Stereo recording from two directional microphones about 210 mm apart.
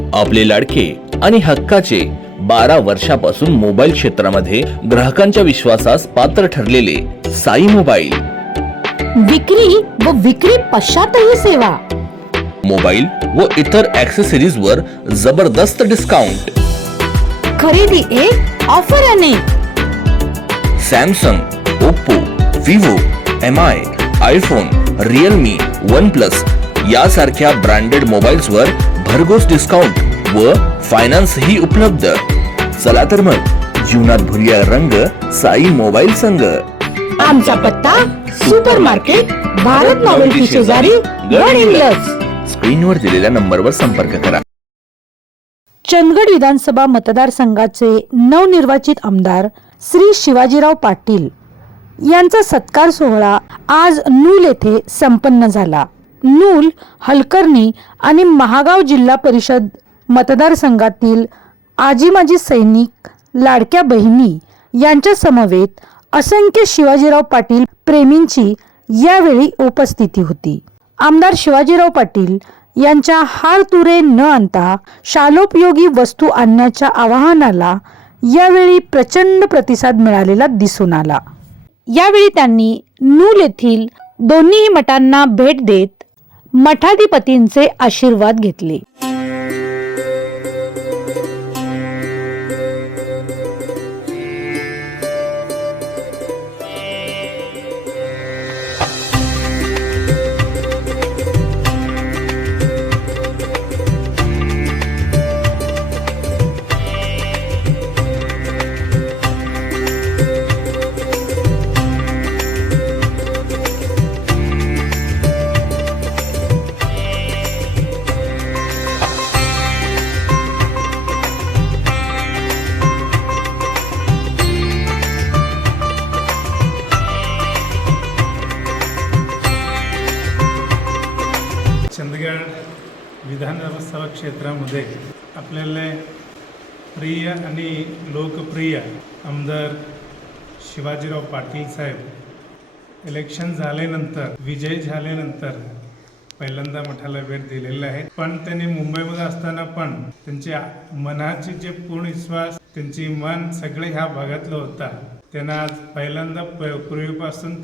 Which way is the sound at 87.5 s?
5° left (ahead or behind).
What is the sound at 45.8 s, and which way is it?
A woman's voice, 25° right (ahead or behind).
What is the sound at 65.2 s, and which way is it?
A woman's voice, 15° right (ahead or behind).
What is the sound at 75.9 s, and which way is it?
A woman's voice, 15° right (ahead or behind).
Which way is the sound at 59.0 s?
20° right (ahead or behind).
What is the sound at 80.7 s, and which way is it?
Speech, centre (ahead or behind).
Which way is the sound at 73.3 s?
Centre (ahead or behind).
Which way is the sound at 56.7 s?
20° right (ahead or behind).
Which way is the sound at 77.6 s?
Centre (ahead or behind).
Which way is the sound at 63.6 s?
20° right (ahead or behind).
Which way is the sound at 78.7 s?
20° right (ahead or behind).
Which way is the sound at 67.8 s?
20° right (ahead or behind).